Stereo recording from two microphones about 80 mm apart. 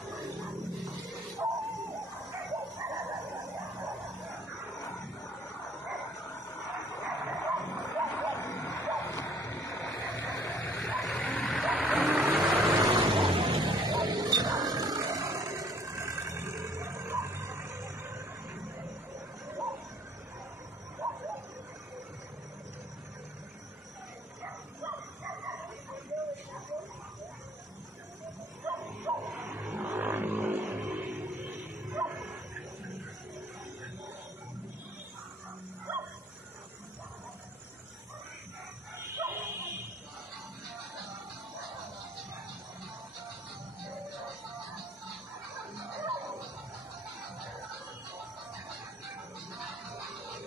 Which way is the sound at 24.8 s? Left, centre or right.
Right.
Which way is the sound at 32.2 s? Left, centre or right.
Centre.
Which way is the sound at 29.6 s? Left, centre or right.
Right.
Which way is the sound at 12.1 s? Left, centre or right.
Centre.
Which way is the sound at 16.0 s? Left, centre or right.
Right.